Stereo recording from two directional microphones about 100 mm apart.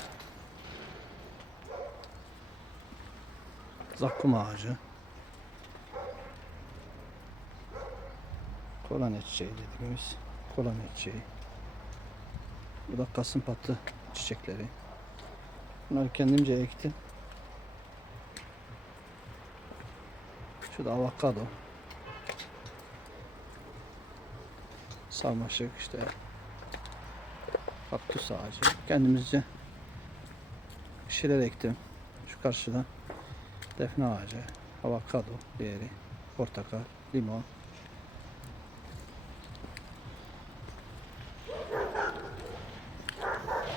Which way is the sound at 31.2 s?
20° right (ahead or behind).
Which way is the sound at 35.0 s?
20° right (ahead or behind).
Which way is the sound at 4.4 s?
5° right (ahead or behind).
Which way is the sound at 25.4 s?
15° right (ahead or behind).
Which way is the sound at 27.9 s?
15° right (ahead or behind).